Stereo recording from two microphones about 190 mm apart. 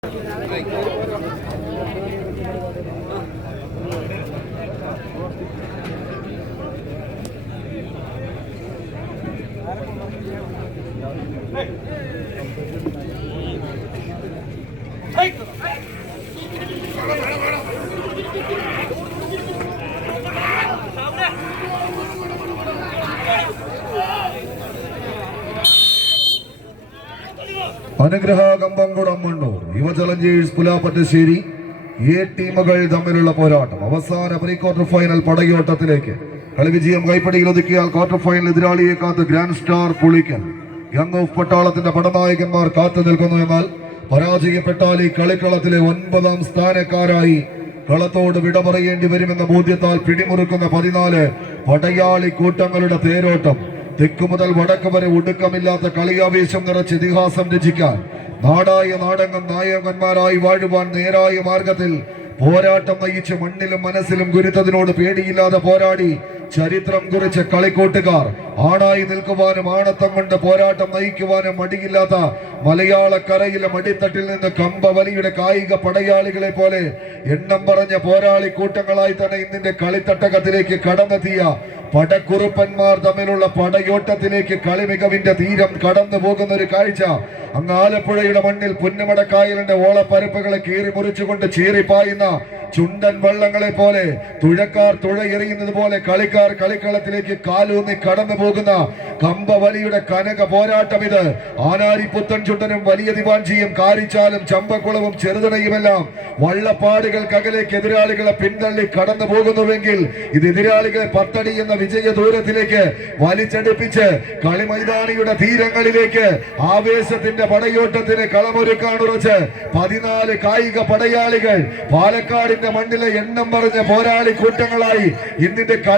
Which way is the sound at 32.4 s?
65° right (ahead or behind).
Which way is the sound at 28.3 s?
60° right (ahead or behind).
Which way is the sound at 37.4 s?
30° right (ahead or behind).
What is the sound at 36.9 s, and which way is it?
A man's voice, 45° right (ahead or behind).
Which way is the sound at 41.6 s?
30° right (ahead or behind).